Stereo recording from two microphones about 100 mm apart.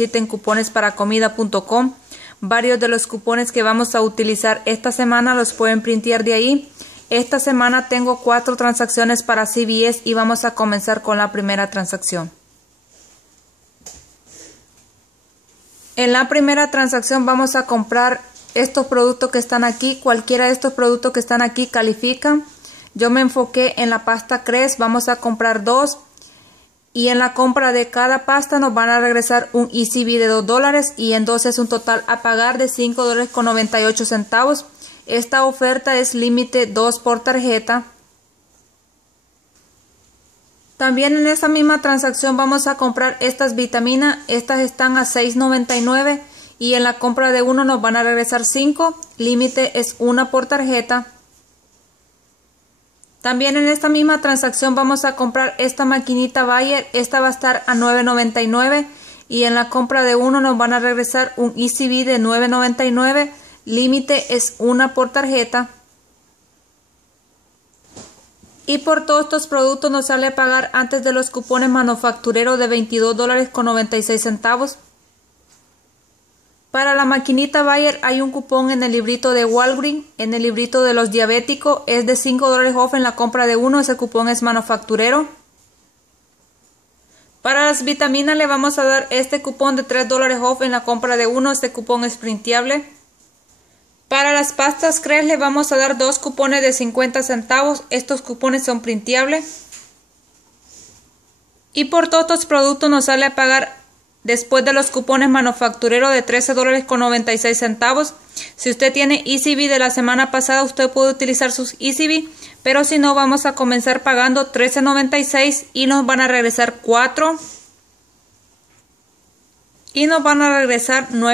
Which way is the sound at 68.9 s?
50° left (ahead or behind).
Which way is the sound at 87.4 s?
20° left (ahead or behind).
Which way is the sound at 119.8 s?
5° left (ahead or behind).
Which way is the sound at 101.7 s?
5° left (ahead or behind).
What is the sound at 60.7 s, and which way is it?
Speech, 30° left (ahead or behind).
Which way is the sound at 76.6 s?
25° left (ahead or behind).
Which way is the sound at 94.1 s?
Centre (ahead or behind).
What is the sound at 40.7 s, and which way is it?
Speech, 25° left (ahead or behind).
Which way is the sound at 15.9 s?
15° left (ahead or behind).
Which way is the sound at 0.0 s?
20° left (ahead or behind).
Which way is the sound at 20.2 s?
35° left (ahead or behind).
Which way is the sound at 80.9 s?
35° left (ahead or behind).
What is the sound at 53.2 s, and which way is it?
Speech, 20° left (ahead or behind).